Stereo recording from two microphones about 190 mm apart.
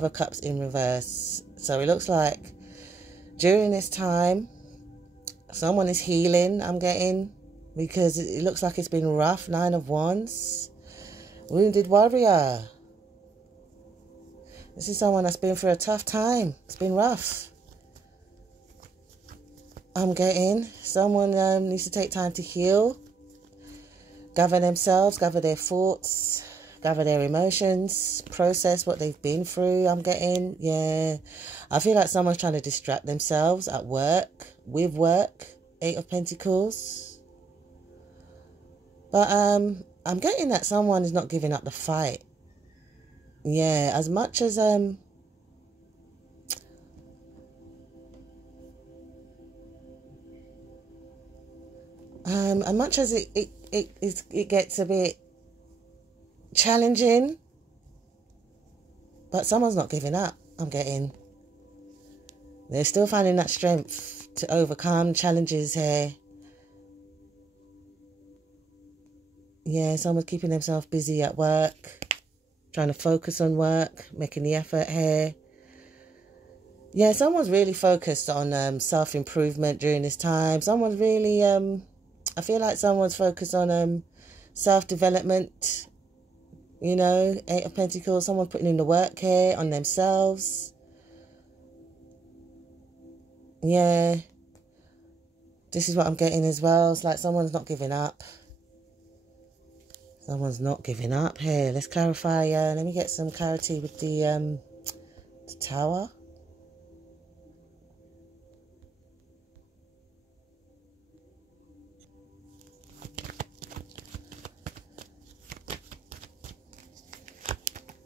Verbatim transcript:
of Cups in reverse. So it looks like during this time someone is healing, I'm getting, because it looks like it's been rough. Nine of Wands. Wounded warrior. This is someone that's been through a tough time. It's been rough. I'm getting someone um, needs to take time to heal, gather themselves, gather their thoughts, gather their emotions, process what they've been through. I'm getting, yeah, I feel like someone's trying to distract themselves at work, with work. Eight of Pentacles. But um, I'm getting that someone is not giving up the fight. Yeah, as much as um. Um, as much as it it it it, it gets a bit challenging, but someone's not giving up. I'm getting. They're still finding that strength to overcome challenges here. Yeah, someone's keeping themselves busy at work, trying to focus on work, making the effort here. Yeah, someone's really focused on um, self-improvement during this time. Someone's really, um, I feel like someone's focused on um, self-development. You know, Eight of Pentacles, someone putting in the work here on themselves. Yeah, this is what I'm getting as well. It's like someone's not giving up. Someone's not giving up here. Let's clarify. Uh, let me get some clarity with the, um, the Tower.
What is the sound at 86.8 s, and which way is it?
Speech, 10° right (ahead or behind).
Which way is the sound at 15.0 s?
10° right (ahead or behind).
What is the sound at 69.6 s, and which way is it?
Speech, 10° right (ahead or behind).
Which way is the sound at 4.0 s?
15° right (ahead or behind).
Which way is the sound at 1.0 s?
65° left (ahead or behind).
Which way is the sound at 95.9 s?
10° right (ahead or behind).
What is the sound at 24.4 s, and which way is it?
Speech, 10° right (ahead or behind).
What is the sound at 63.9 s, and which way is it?
Speech, 45° left (ahead or behind).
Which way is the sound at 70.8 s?
10° right (ahead or behind).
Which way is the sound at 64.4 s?
10° right (ahead or behind).